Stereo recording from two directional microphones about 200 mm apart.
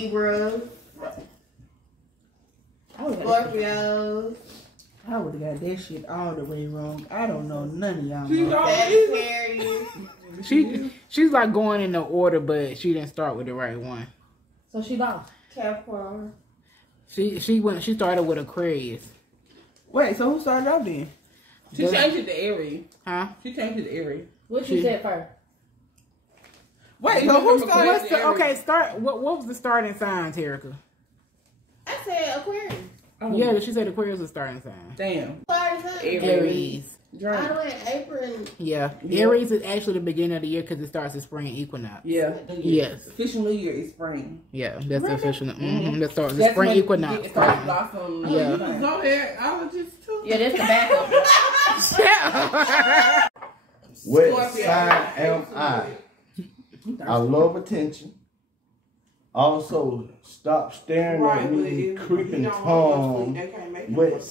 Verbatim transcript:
Libra, Scorpios. I would have got that shit all the way wrong. I don't know none of y'all. Sagittarius. She she's like going in the order, but she didn't start with the right one. So she lost. Capricorn. She she went. She started with Aquarius. Wait, so who started out then? She the, changed it to Aries. Huh? She changed it to Aries. What she, she said first? Wait, so who started? The, okay, start. What what was the starting sign, Terica? I said Aquarius. Oh. Yeah, she said Aquarius was starting sign. Damn. Starting sign. Aries. Aries. I went April. Yeah. yeah. Aries is actually the beginning of the year because it starts at spring equinox. Yeah. Yes. Official New Year is spring. Yeah, that's really? the official. Mm-hmm. Mm-hmm. That starts the spring equinox. It starts blossom. Yeah. Oh, you go there. I was just too. Yeah, that's the backup. Yeah. What sign am I? I love attention. Also, stop staring right, at me, creeping tongue. What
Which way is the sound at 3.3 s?
15° left (ahead or behind).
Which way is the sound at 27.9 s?
15° left (ahead or behind).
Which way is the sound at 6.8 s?
20° left (ahead or behind).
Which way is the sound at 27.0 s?
30° left (ahead or behind).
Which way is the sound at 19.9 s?
25° left (ahead or behind).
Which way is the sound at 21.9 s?
50° right (ahead or behind).